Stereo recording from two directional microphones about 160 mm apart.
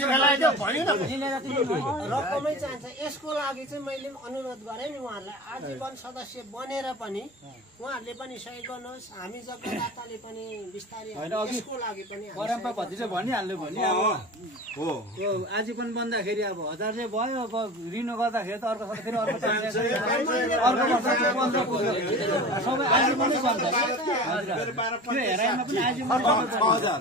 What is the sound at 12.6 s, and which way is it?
Speech, centre (ahead or behind).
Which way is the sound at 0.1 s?
10° left (ahead or behind).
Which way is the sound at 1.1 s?
25° right (ahead or behind).